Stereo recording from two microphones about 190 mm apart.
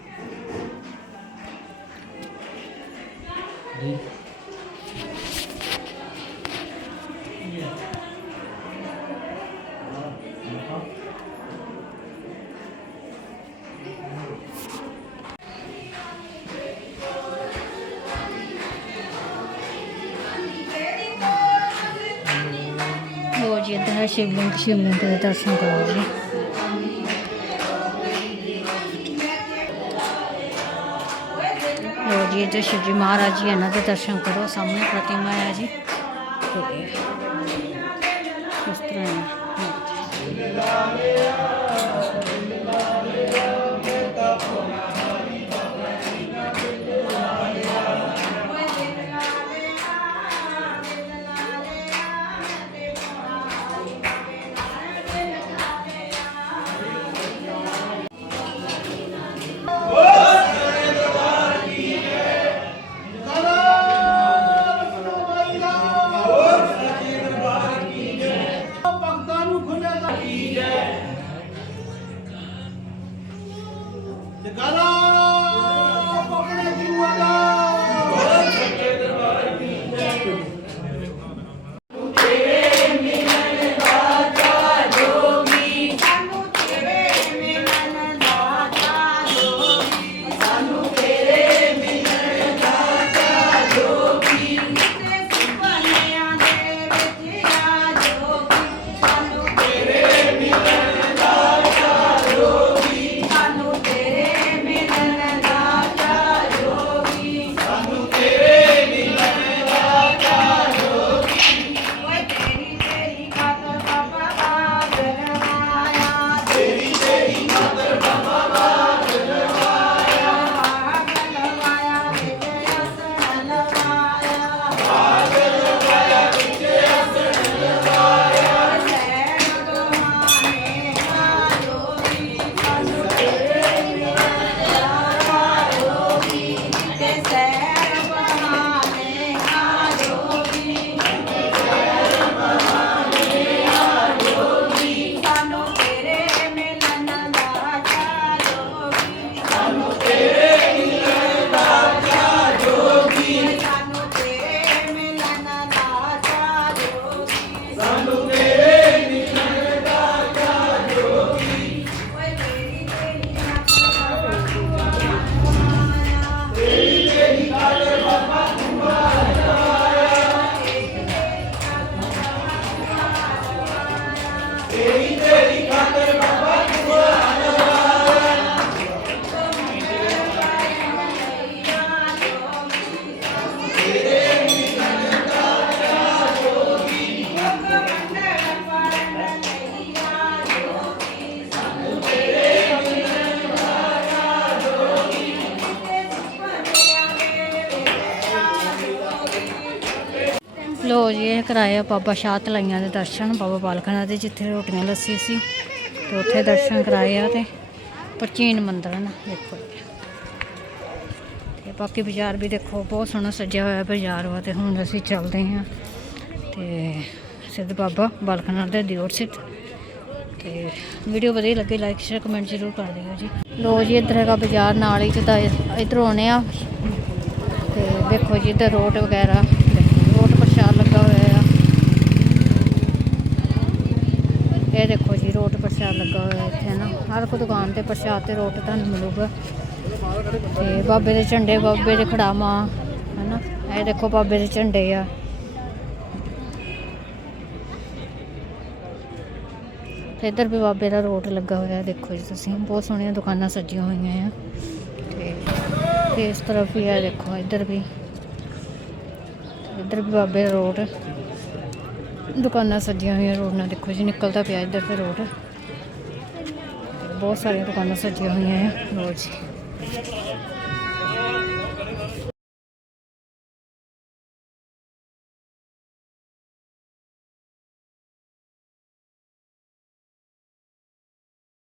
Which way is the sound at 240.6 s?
20° right (ahead or behind).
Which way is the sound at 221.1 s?
Centre (ahead or behind).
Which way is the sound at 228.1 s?
10° right (ahead or behind).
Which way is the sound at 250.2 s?
5° right (ahead or behind).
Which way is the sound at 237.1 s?
15° right (ahead or behind).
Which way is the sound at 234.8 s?
10° right (ahead or behind).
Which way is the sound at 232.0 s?
50° left (ahead or behind).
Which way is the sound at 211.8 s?
5° left (ahead or behind).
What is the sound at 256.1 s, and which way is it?
Speech, 10° right (ahead or behind).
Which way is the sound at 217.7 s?
15° left (ahead or behind).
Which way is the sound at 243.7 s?
5° right (ahead or behind).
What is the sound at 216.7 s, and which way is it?
Speech, centre (ahead or behind).